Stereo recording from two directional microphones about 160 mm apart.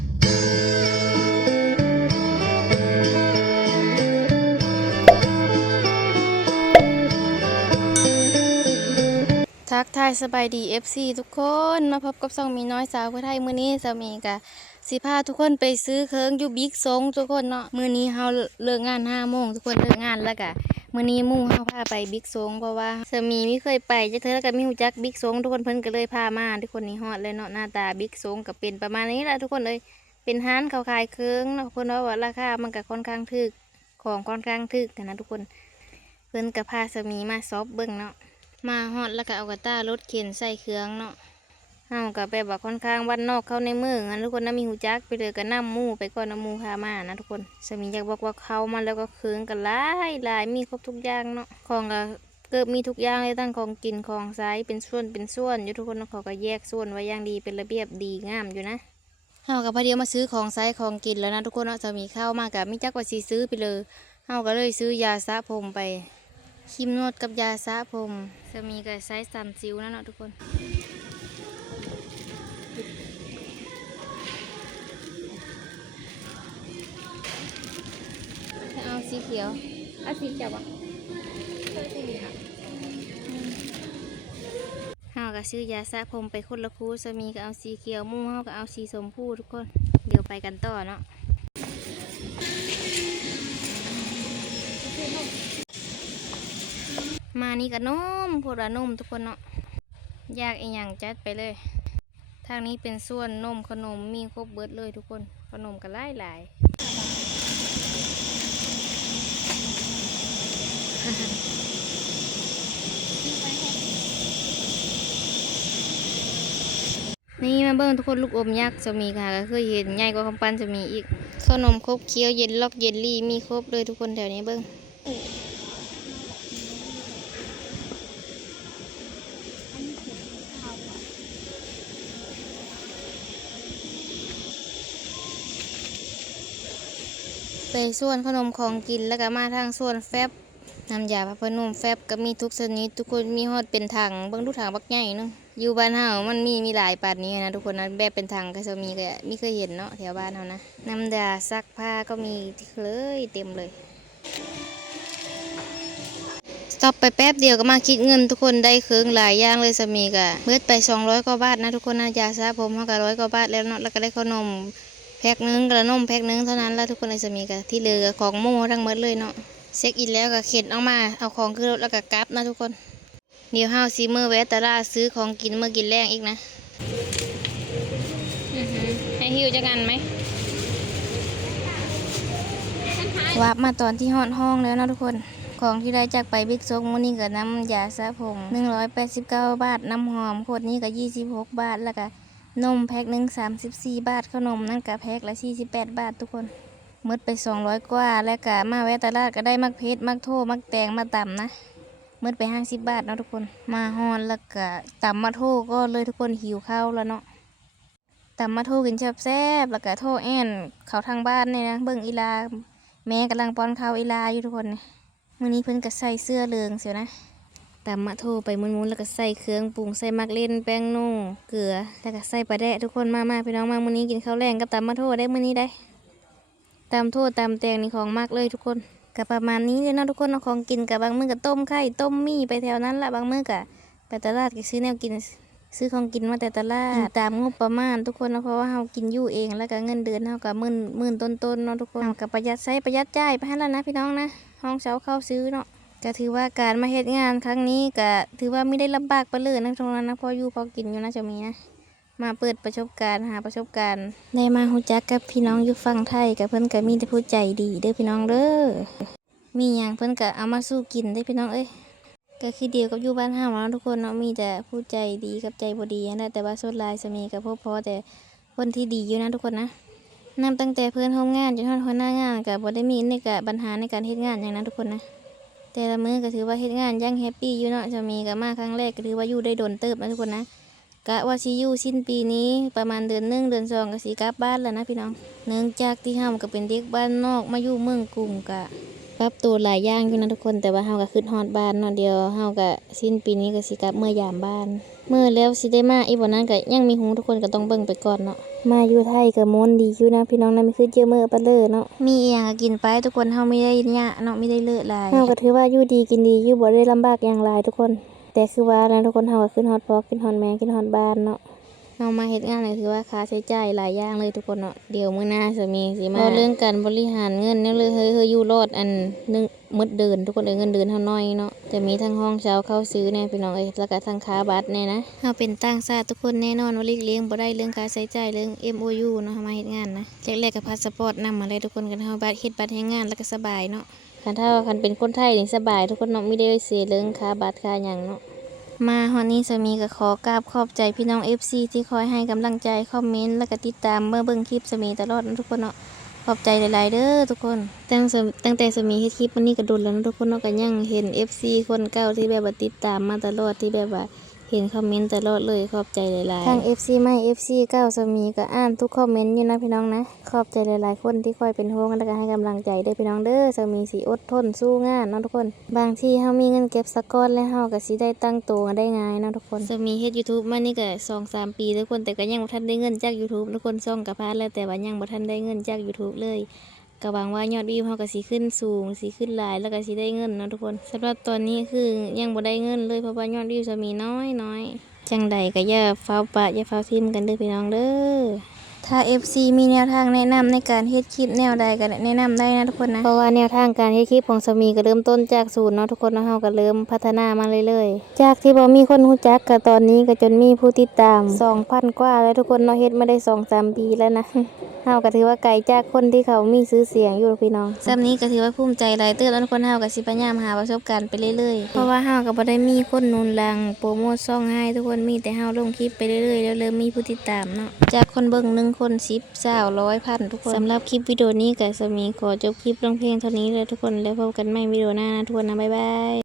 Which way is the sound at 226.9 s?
15° right (ahead or behind).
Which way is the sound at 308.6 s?
20° right (ahead or behind).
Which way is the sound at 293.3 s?
10° left (ahead or behind).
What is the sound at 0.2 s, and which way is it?
Music, 55° right (ahead or behind).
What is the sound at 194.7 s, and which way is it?
Speech, 15° right (ahead or behind).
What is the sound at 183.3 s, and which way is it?
A woman's voice, 25° right (ahead or behind).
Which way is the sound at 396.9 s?
15° right (ahead or behind).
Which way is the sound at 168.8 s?
15° right (ahead or behind).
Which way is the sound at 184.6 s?
20° right (ahead or behind).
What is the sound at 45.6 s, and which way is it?
Speech, 10° left (ahead or behind).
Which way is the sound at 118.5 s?
15° right (ahead or behind).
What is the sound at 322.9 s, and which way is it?
A woman's voice, 30° right (ahead or behind).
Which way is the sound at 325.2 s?
30° right (ahead or behind).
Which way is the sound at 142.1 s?
20° right (ahead or behind).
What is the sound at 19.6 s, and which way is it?
A woman's voice, 10° left (ahead or behind).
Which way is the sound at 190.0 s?
5° right (ahead or behind).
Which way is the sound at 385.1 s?
15° right (ahead or behind).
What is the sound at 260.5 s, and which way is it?
Speech, 15° right (ahead or behind).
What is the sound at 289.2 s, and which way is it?
Speech, 30° right (ahead or behind).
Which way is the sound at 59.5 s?
30° right (ahead or behind).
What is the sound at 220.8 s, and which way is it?
A woman's voice, centre (ahead or behind).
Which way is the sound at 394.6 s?
20° right (ahead or behind).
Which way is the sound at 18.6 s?
10° left (ahead or behind).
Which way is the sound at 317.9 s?
35° right (ahead or behind).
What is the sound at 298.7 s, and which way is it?
Speech, 20° right (ahead or behind).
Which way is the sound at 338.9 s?
25° right (ahead or behind).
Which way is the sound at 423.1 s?
30° right (ahead or behind).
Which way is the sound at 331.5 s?
30° right (ahead or behind).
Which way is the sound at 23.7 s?
15° right (ahead or behind).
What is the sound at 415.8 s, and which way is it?
A woman's voice, 15° right (ahead or behind).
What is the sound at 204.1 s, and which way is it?
Speech, 15° right (ahead or behind).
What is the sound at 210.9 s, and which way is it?
Speech, 20° right (ahead or behind).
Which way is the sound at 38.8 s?
20° right (ahead or behind).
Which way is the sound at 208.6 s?
20° right (ahead or behind).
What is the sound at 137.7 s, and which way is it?
A woman's voice, 25° right (ahead or behind).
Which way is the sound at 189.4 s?
20° right (ahead or behind).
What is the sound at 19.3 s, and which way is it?
Speech, 25° left (ahead or behind).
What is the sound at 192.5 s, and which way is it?
Speech, 5° right (ahead or behind).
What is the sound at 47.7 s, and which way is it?
A woman's voice, 10° right (ahead or behind).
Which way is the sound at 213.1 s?
20° right (ahead or behind).